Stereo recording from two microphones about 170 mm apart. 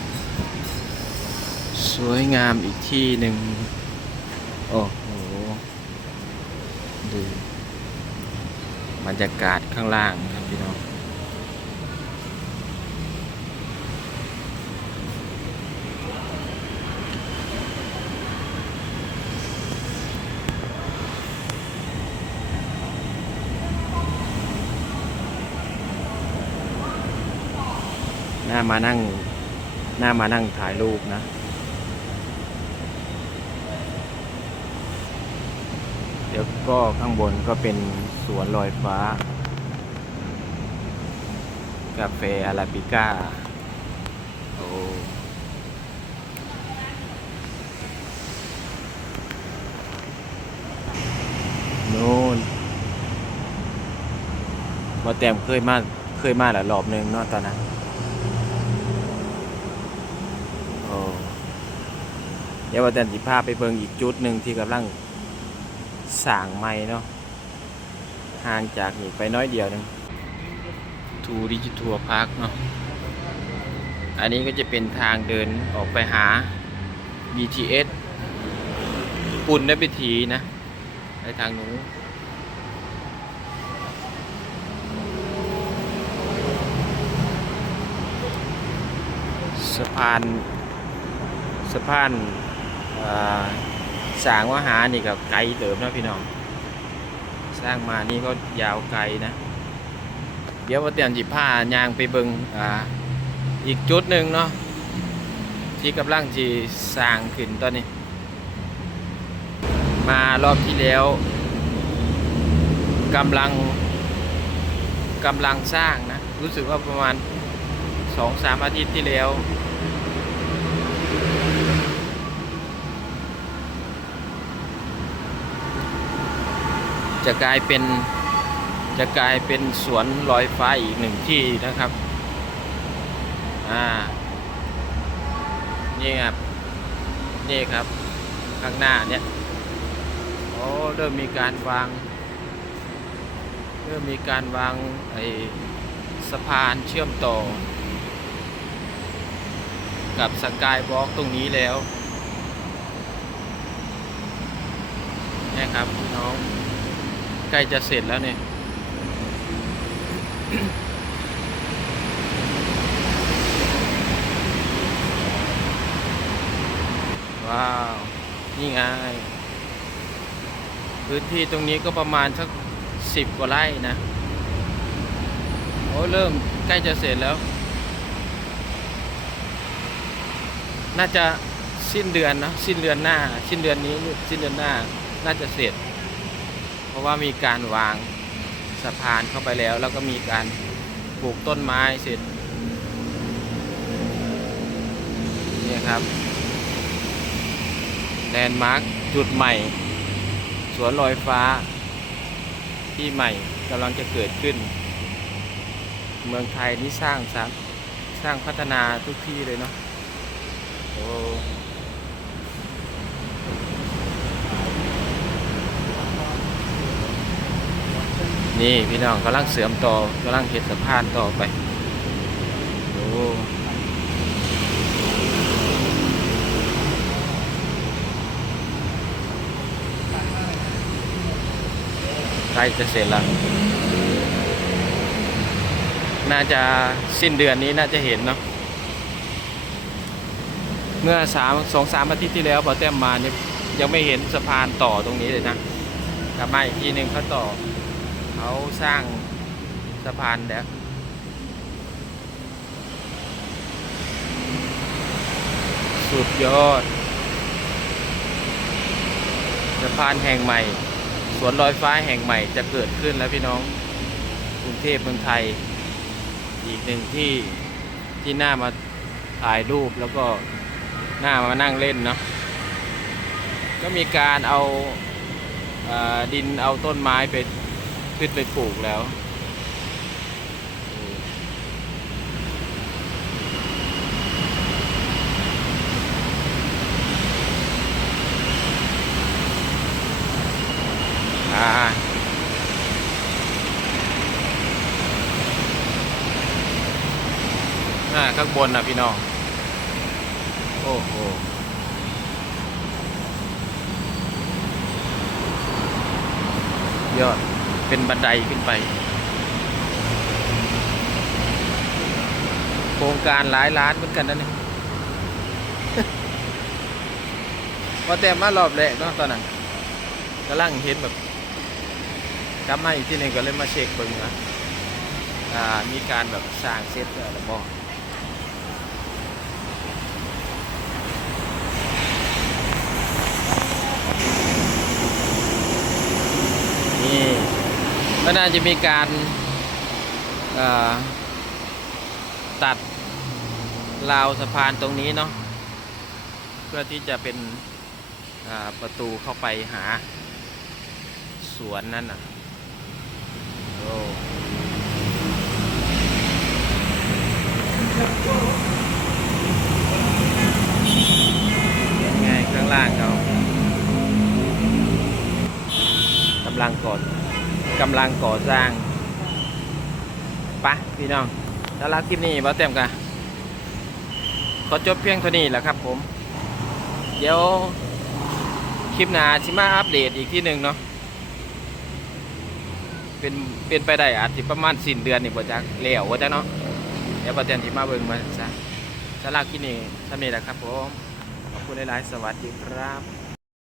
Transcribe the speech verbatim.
สวยงามอีกที่หนึ่งโอ้โหดูบรรยากาศข้างล่างครับพี่น้องน่ามานั่งน่ามานั่งถ่ายรูปนะเดี๋ยวก็ข้างบนก็เป็นสวนลอยฟ้ากาแฟอาราบิก้าโอ้โน่นมาแต้มเคยมาเคยมาหลายรอบนึงเนาะตอนนั้นโอ้เดี๋ยวมาแต้มสิพาไปเบิ่งอีกจุดหนึ่งที่กำลังสร้างใหม่เนาะห่างจากนี่ไปน้อยเดียวนึงทูดิจิทัวร์พาร์คเนาะอันนี้ก็จะเป็นทางเดินออกไปหา บี ที เอส ปุ่นได้ไปทีนะในทางนู้นสะพานสะพานสร้างว่าหานี่กับไกลเติมนะพี่น้องสร้างมานี่ก็ยาวไกลนะเดี๋ยวว่าเตรียมจิผ้ายางไปเบิงอ่าอีกจุดหนึ่งเนาะที่กำลังจีสร้างขึ้นตอนนี้มารอบที่แล้วกำลังกำลังสร้างนะรู้สึกว่าประมาณสองสามอาทิตย์ที่แล้วจะกลายเป็นจะกลายเป็นสวนลอยฟ้าอีกหนึ่งที่นะครับอ่านี่ครับนี่ครับข้างหน้าเนี่ยโอ้เริ่มมีการวางเริ่มมีการวางไอ้สะพานเชื่อมต่อกับสกายวอล์กตรงนี้แล้วนี่ครับพี่น้องใกล้จะเสร็จแล้วเนี่ยว้าวนี่ไงพื้นที่ตรงนี้ก็ประมาณสักสิบกว่าไร่นะโอ้เริ่มใกล้จะเสร็จแล้วน่าจะสิ้นเดือนนะสิ้นเดือนหน้าสิ้นเดือนนี้สิ้นเดือนหน้าน่าจะเสร็จเพราะว่ามีการวางสะพานเข้าไปแล้วแล้วก็มีการปลูกต้นไม้เสร็จนี่ครับแลนด์มาร์คจุดใหม่สวนลอยฟ้าที่ใหม่กำลังจะเกิดขึ้นเมืองไทยนี่สร้างสร้างสร้างพัฒนาทุกที่เลยเนาะ Soนี่พี่น้องกำลังเสริมต่อกำลังเฮ็ดสะพานต่อไปโอ้ใกล้จะเสร็จแล้วน่าจะสิ้นเดือนนี้น่าจะเห็นเนาะเมื่อสามสองสามอาทิตย์ที่แล้วพอแต้มมาเนี่ยยังไม่เห็นสะพานต่อตรงนี้เลยนะกลับมาอีกทีหนึ่งเขาต่อเขาสร้างสะพานแล้วสุดยอดสะพานแห่งใหม่สวนลอยฟ้าแห่งใหม่จะเกิดขึ้นแล้วพี่น้องกรุงเทพเมืองไทยอีกหนึ่งที่ที่น่ามาถ่ายรูปแล้วก็น่ามานั่งเล่นเนาะก็มีการเอาดินเอาต้นไม้ไปขึ้นไปปลูกแล้วอ่าข้างบนนะพี่น้องโอ้โหยอดเป็นบันไดขึ้นไปโครงการหลายล้านเหมือนกันนะเนี่ยพอแต่มารอบแรกเนาะตอนนั้นกำลังเห็นแบบกลับมาอีกที่หนึ่งก็เลยมาเช็คเบิ่งนะอ่ามีการแบบสร้างเสร็จแล้วบ่นี่ก็น่าจะมีการตัดราวสะพานตรงนี้เนาะเพื่อที่จะเป็นประตูเข้าไปหาสวนนั่นน่ะโอ้ยังไงข้างล่างเขากำลังก่อกำลังก่อสร้างปะพี่น้องสำหรับคลิปนี้บ่เต็มกันขอจบเพียงเท่านี้แหละครับผมเดี๋ยวคลิปหน้าสิมาอัปเดตอีกที่หนึ่งเนาะเป็นเป็นไปได้อาจจะประมาณสิ้นเดือนนี่บ่จักแล้วว่าจักเนาะเดี๋ยวบ่เต็มสิมาเบิ่งมาซะสำหรับคลิปนี้เท่านี้แหละครับผมขอบคุณหลายๆสวัสดีครับ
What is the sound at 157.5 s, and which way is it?
Speech, 10° left (ahead or behind).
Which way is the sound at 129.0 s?
5° left (ahead or behind).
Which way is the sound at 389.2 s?
10° left (ahead or behind).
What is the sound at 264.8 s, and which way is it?
Speech, 5° left (ahead or behind).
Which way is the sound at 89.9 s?
Centre (ahead or behind).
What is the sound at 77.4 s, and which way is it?
Speech, 10° left (ahead or behind).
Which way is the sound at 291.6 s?
Centre (ahead or behind).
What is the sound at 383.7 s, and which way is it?
Speech, 5° left (ahead or behind).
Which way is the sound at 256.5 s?
Centre (ahead or behind).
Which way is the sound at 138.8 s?
5° left (ahead or behind).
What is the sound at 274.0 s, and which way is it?
Speech, centre (ahead or behind).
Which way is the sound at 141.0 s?
10° left (ahead or behind).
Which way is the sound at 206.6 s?
15° left (ahead or behind).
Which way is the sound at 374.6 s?
10° left (ahead or behind).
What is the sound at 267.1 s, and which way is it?
Speech, 5° right (ahead or behind).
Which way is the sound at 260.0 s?
5° left (ahead or behind).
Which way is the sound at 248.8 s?
10° left (ahead or behind).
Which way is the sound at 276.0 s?
Centre (ahead or behind).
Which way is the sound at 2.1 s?
15° left (ahead or behind).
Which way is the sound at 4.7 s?
15° left (ahead or behind).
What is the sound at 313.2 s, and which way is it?
Speech, 10° left (ahead or behind).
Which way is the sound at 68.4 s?
10° left (ahead or behind).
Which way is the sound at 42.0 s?
5° left (ahead or behind).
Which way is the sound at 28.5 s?
15° left (ahead or behind).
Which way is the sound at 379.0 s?
10° left (ahead or behind).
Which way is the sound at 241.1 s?
15° right (ahead or behind).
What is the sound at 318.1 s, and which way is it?
Speech, 15° left (ahead or behind).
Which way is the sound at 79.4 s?
10° left (ahead or behind).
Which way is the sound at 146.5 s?
Centre (ahead or behind).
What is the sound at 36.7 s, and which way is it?
Speech, 5° left (ahead or behind).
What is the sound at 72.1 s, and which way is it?
Speech, 5° left (ahead or behind).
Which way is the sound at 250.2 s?
15° left (ahead or behind).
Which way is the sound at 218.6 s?
Centre (ahead or behind).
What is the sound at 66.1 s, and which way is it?
Speech, 10° left (ahead or behind).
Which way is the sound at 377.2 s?
25° left (ahead or behind).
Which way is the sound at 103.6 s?
10° left (ahead or behind).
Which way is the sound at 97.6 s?
10° left (ahead or behind).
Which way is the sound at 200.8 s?
10° right (ahead or behind).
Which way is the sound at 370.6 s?
10° left (ahead or behind).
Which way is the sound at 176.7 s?
Centre (ahead or behind).